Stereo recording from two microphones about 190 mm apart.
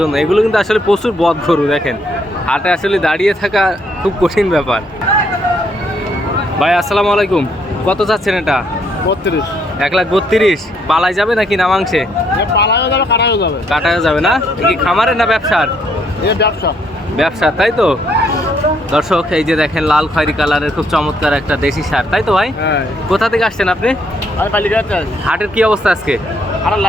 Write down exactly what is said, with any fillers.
এগুলো কিন্তু আসলে প্রচুর বদ গরু, দেখেন হাটে আসলে দাঁড়িয়ে থাকা খুব কঠিন ব্যাপার। ভাই আসসালামু আলাইকুম, কত চাচ্ছেন এটা? বত্রিশ। এক লাখ বত্রিশ। পালাই যাবে নাকি না মাংসে? পালাইও যাবে, কাটাও যাবে। কাটাও যাবে না? কি খামারের না ব্যবসার? ব্যবসা। ব্যবসা, তাই তো। দর্শক এই যে দেখেন লাল খয়েরি কালারের খুব চমৎকার একটা দেশি সার, তাই তো ভাই? কোথা থেকে আসছেন আপনি? হাটের কি অবস্থা আজকে?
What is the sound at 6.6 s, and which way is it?
A man's voice, centre (ahead or behind).